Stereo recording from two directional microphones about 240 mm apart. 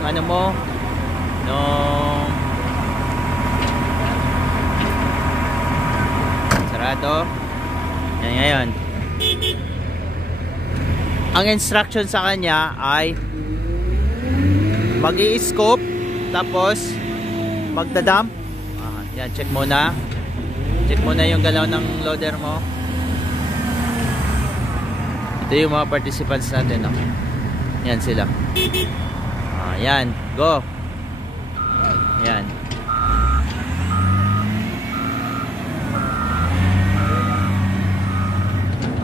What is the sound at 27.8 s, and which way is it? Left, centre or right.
Speech, centre.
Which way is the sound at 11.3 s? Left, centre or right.
Centre.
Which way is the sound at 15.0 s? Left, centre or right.
Centre.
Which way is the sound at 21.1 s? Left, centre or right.
Centre.